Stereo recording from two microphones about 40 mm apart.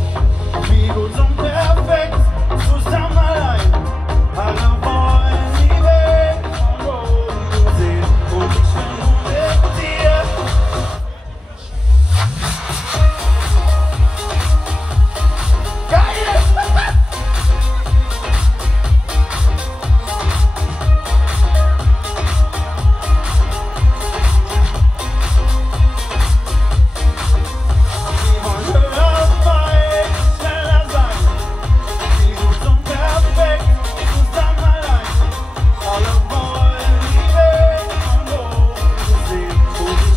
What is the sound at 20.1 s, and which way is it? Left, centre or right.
Music, centre.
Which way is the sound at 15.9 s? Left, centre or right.
Centre.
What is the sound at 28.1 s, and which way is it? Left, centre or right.
Music, right.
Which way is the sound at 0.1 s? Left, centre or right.
Right.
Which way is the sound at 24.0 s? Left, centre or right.
Right.